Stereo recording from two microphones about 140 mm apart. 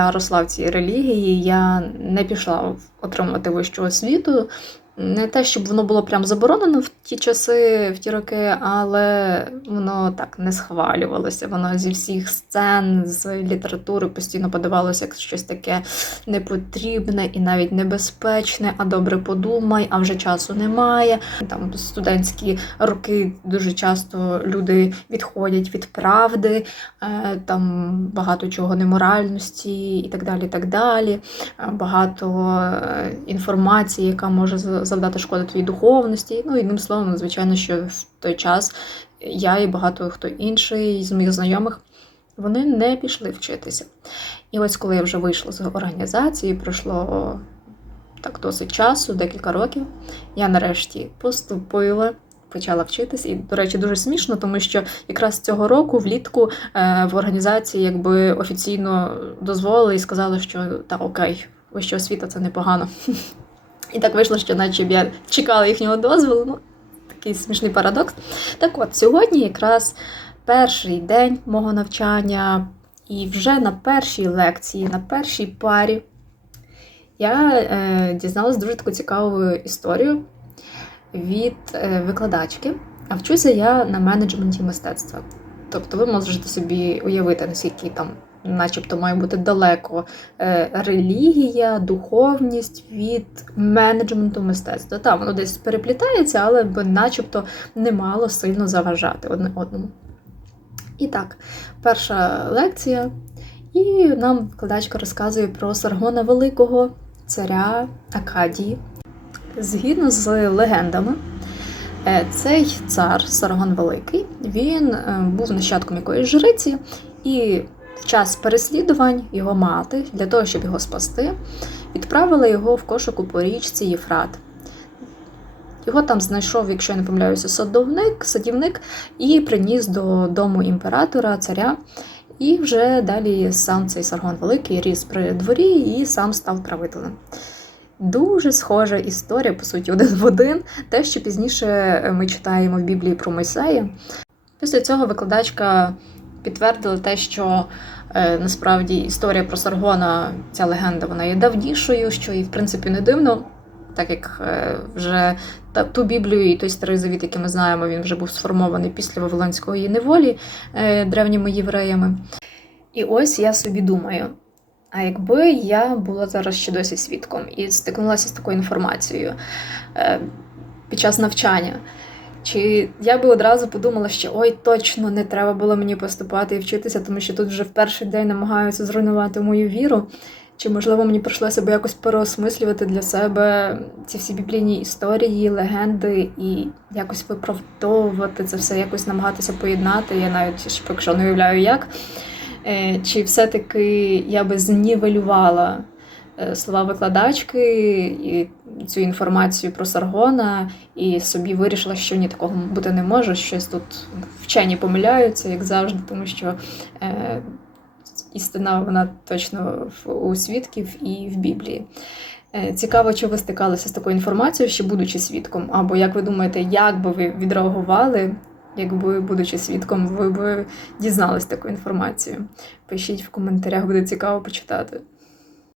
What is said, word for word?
Я росла в цій релігії, я не пішла отримувати вищу освіту. Не те, щоб воно було прям заборонено в ті часи, в ті роки, але воно так не схвалювалося. Воно зі всіх сцен, з літератури постійно подавалося як щось таке непотрібне і навіть небезпечне, а добре подумай, а вже часу немає. Там студентські роки дуже часто люди відходять від правди, там багато чого неморальності і так далі, і так далі. Багато інформації, яка може завдати шкоди твоїй духовності. Ну, одним словом, звичайно, що в той час я і багато хто інший з моїх знайомих, вони не пішли вчитися. І ось коли я вже вийшла з організації, пройшло так досить часу, декілька років, я нарешті поступила, почала вчитися. І, до речі, дуже смішно, тому що якраз цього року, влітку, в організації якби офіційно дозволили і сказали, що та окей, вища освіта – це непогано. І так вийшло, що наче б я чекала їхнього дозволу. Ну, такий смішний парадокс. Так от, сьогодні якраз перший день мого навчання, і вже на першій лекції, на першій парі я е, дізналась дуже таку цікаву історію від е, викладачки. А вчуся я на менеджменті мистецтва. Тобто ви можете собі уявити, наскільки там начебто має бути далеко релігія, духовність від менеджменту мистецтва. Там воно десь переплітається, але начебто не мало сильно заважати одне одному. І так, перша лекція, і нам викладачка розказує про Саргона Великого, царя Акадії. Згідно з легендами, цей цар Саргон Великий, він був нащадком якоїсь жриці, і в час переслідувань його мати, для того, щоб його спасти, відправила його в кошику по річці Єфрат. Його там знайшов, якщо я не помиляюся, садовник, садівник, і приніс до дому імператора, царя. І вже далі сам цей Саргон Великий ріс при дворі і сам став правителем. Дуже схожа історія, по суті, один в один, те, що пізніше ми читаємо в Біблії про Мойсея. Після цього викладачка підтвердили те, що е, насправді історія про Саргона, ця легенда, вона є давнішою, що і в принципі не дивно, так як е, вже та, ту Біблію і той Старий Завіт, який ми знаємо, він вже був сформований після Вавилонської неволі е, древніми євреями. І ось я собі думаю, а якби я була зараз ще досі свідком і стикнулася з такою інформацією е, під час навчання, чи я би одразу подумала, що ой, точно, не треба було мені поступати і вчитися, тому що тут вже в перший день намагаються зруйнувати мою віру. Чи, можливо, мені прийшлося б якось переосмислювати для себе ці всі біблійні історії, легенди і якось виправдовувати це все, якось намагатися поєднати. Я навіть поки що не уявляю як. Чи все-таки я би знівелювала слова викладачки і цю інформацію про Саргона, і собі вирішила, що ні, такого бути не може, щось тут вчені помиляються, як завжди, тому що е, істина, вона точно у свідків і в Біблії. Е, цікаво, чи ви стикалися з такою інформацією, ще будучи свідком, або як ви думаєте, як би ви відреагували, якби, будучи свідком, ви б дізнались таку інформацію? Пишіть в коментарях, буде цікаво почитати.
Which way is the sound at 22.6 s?
30° left (ahead or behind).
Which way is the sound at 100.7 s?
25° left (ahead or behind).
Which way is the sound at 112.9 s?
25° left (ahead or behind).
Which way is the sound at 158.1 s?
35° left (ahead or behind).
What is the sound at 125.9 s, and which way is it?
A woman's voice, 30° left (ahead or behind).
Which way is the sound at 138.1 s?
25° left (ahead or behind).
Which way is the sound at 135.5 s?
25° left (ahead or behind).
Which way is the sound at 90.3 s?
25° left (ahead or behind).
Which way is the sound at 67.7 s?
30° left (ahead or behind).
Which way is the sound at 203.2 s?
40° left (ahead or behind).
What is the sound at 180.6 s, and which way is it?
Speech, 30° left (ahead or behind).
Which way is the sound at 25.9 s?
20° left (ahead or behind).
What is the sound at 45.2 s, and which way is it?
Speech, 30° left (ahead or behind).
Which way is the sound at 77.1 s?
30° left (ahead or behind).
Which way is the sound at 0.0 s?
25° left (ahead or behind).